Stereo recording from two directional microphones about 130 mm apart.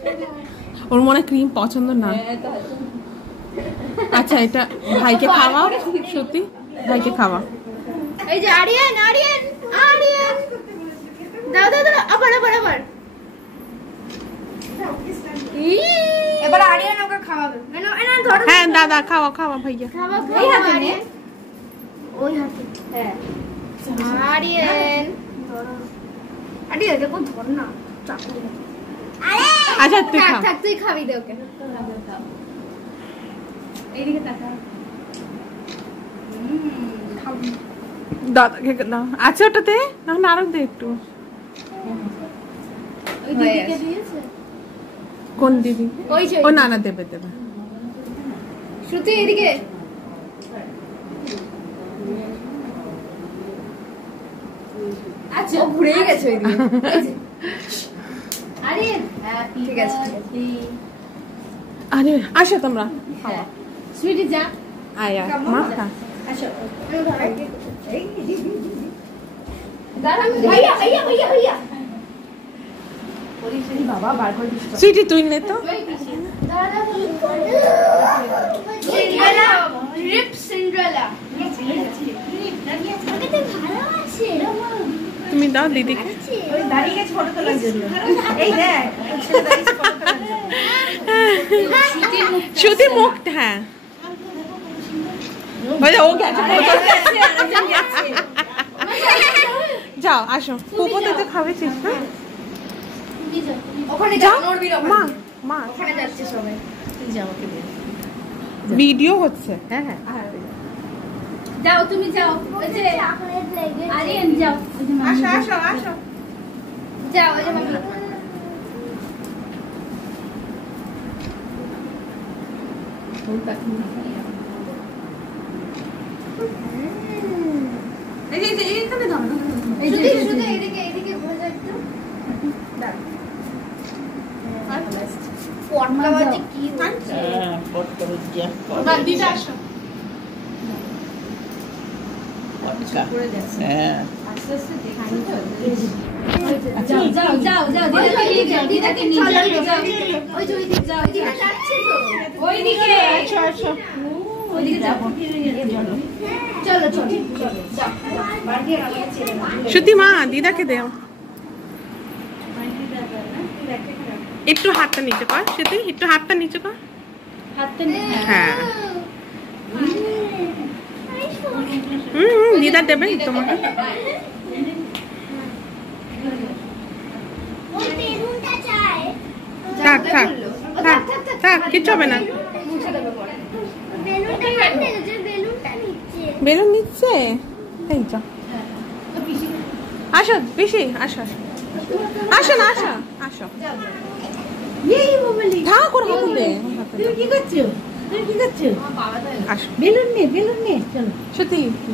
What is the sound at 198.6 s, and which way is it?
A woman's voice, 90° right.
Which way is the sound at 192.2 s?
20° right (ahead or behind).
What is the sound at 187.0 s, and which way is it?
A woman's voice, 30° left (ahead or behind).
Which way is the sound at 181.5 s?
5° right (ahead or behind).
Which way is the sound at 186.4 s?
15° left (ahead or behind).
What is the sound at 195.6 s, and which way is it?
Speech, 35° right (ahead or behind).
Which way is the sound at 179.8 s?
10° left (ahead or behind).